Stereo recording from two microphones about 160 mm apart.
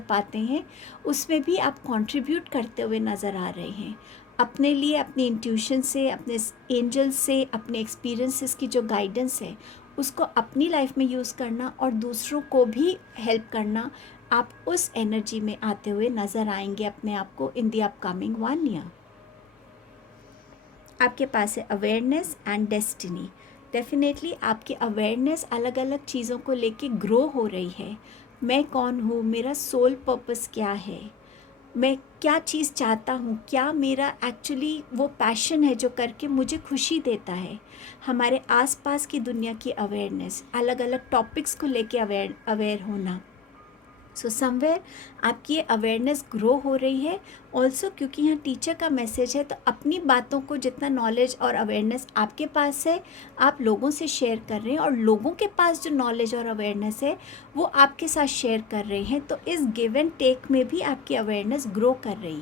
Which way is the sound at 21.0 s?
60° left (ahead or behind).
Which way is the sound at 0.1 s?
45° left (ahead or behind).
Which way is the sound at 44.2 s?
55° left (ahead or behind).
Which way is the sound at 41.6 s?
45° left (ahead or behind).